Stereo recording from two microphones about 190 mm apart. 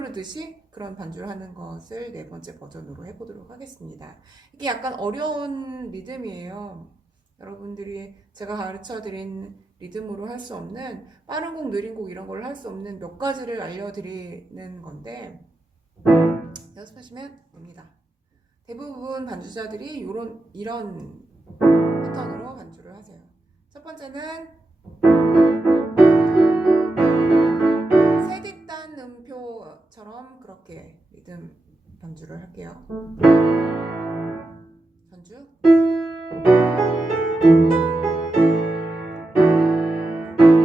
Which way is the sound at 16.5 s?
25° right (ahead or behind).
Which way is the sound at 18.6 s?
20° right (ahead or behind).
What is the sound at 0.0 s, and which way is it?
Speech, 20° right (ahead or behind).